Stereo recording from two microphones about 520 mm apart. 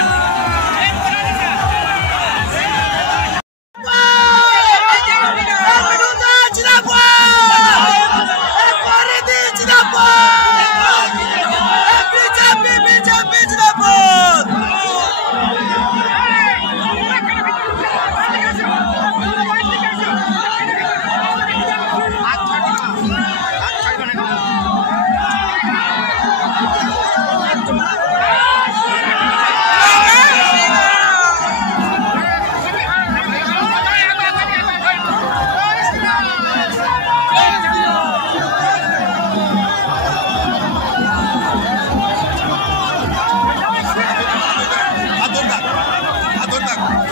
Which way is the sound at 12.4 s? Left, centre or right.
Right.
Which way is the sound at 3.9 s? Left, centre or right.
Right.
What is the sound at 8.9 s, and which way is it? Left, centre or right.
Crowd, right.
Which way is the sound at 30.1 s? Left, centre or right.
Right.